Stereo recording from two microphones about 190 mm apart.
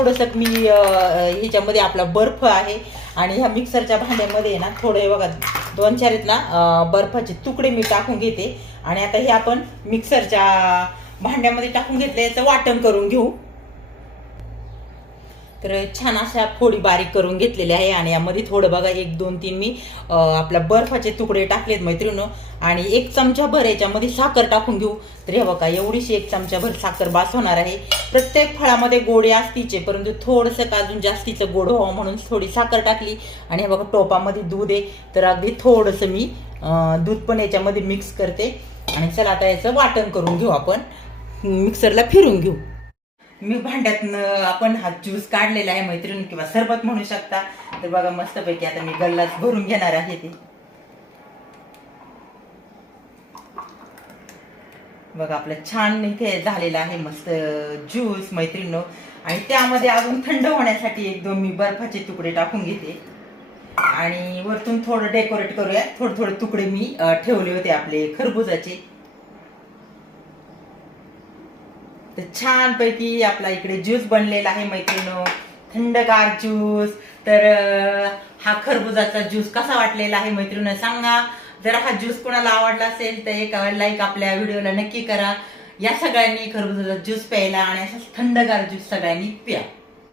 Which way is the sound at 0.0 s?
20° left (ahead or behind).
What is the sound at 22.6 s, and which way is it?
A woman's voice, 30° left (ahead or behind).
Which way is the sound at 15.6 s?
30° left (ahead or behind).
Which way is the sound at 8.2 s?
25° left (ahead or behind).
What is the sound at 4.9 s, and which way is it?
A woman's voice, 35° left (ahead or behind).